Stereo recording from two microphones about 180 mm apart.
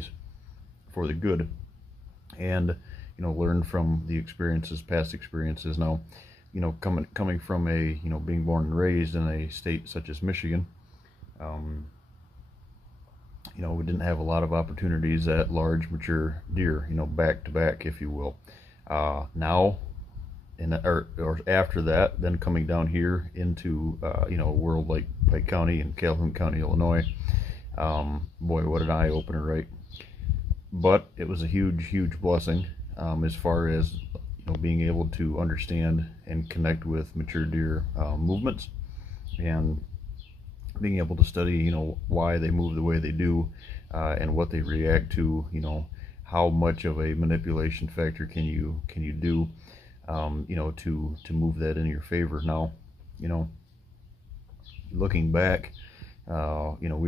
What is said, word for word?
for the good, and you know, learn from the experiences, past experiences. Now, you know, coming coming from a you know being born and raised in a state such as Michigan, um, you know, we didn't have a lot of opportunities at large mature deer, you know, back to back, if you will. Uh, now, in or, or after that, then coming down here into uh, you know, a world like Pike County and Calhoun County, Illinois. Um, boy, what an eye opener, right? But it was a huge, huge blessing um, as far as you know, being able to understand and connect with mature deer uh, movements, and being able to study, you know, why they move the way they do, uh, and what they react to. You know, how much of a manipulation factor can you can you do, um, you know, to to move that in your favor. Now, you know, looking back, uh, you know, we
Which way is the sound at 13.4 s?
15° right (ahead or behind).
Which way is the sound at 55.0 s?
10° right (ahead or behind).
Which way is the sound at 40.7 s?
15° right (ahead or behind).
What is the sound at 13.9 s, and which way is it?
Speech, 15° right (ahead or behind).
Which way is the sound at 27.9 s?
5° right (ahead or behind).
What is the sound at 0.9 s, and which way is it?
Speech, 15° right (ahead or behind).